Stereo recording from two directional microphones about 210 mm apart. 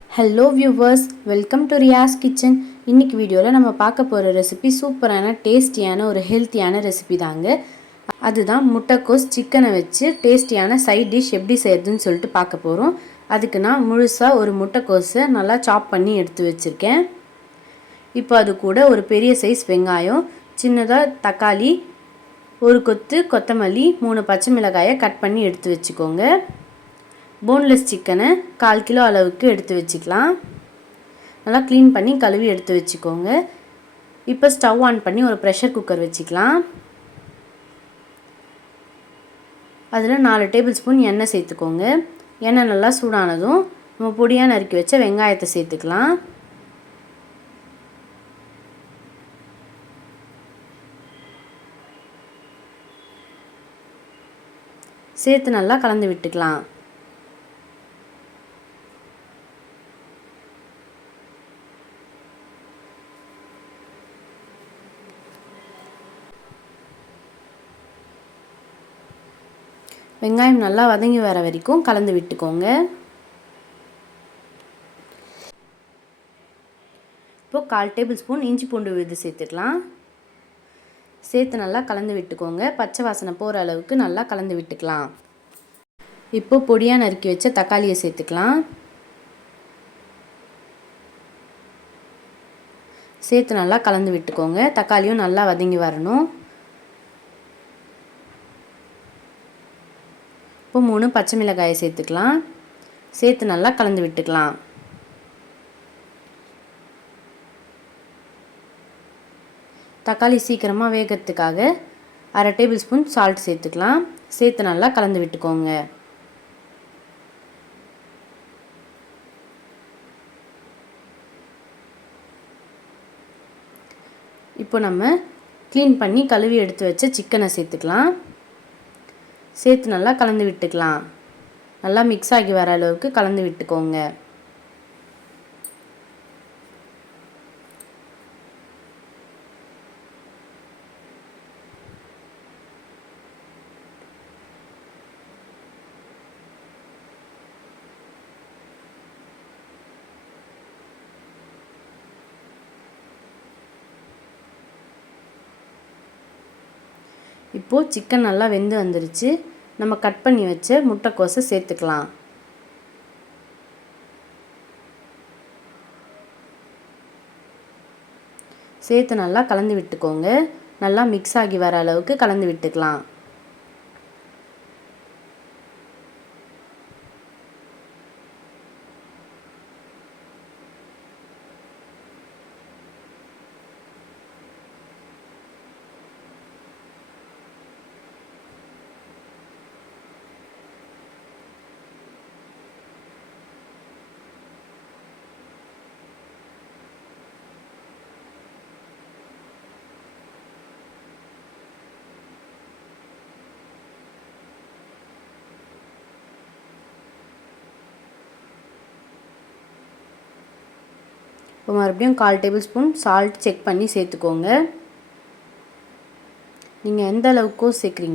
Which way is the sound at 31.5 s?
15° left (ahead or behind).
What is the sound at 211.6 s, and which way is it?
Speech, 15° left (ahead or behind).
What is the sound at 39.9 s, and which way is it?
Speech, 10° left (ahead or behind).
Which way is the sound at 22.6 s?
15° left (ahead or behind).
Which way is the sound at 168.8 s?
15° left (ahead or behind).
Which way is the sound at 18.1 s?
15° left (ahead or behind).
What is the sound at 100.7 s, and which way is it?
Speech, 10° left (ahead or behind).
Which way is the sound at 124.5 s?
15° left (ahead or behind).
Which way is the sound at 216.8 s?
15° left (ahead or behind).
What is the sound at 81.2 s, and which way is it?
A woman's voice, 15° left (ahead or behind).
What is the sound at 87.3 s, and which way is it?
Speech, 20° left (ahead or behind).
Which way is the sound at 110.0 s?
20° left (ahead or behind).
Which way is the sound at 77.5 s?
10° left (ahead or behind).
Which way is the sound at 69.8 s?
15° left (ahead or behind).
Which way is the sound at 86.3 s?
20° left (ahead or behind).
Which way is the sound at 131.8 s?
15° left (ahead or behind).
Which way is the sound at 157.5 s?
10° left (ahead or behind).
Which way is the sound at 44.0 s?
10° left (ahead or behind).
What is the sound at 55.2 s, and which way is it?
A woman's voice, 15° left (ahead or behind).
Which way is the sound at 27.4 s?
10° left (ahead or behind).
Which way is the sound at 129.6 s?
15° left (ahead or behind).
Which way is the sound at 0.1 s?
20° left (ahead or behind).